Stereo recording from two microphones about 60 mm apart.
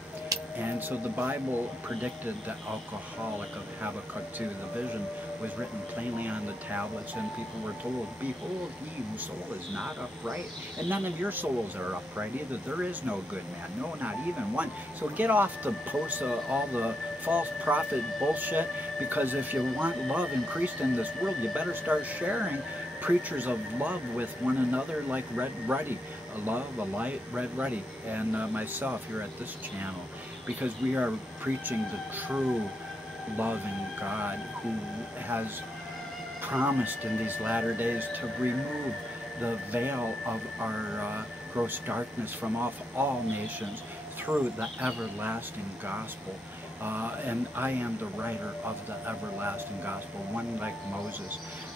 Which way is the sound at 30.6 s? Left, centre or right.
Right.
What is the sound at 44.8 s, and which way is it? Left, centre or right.
Speech, right.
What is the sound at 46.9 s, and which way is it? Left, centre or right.
Speech, right.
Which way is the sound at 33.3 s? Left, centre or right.
Right.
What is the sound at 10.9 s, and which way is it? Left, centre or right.
Speech, right.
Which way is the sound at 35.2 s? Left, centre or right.
Right.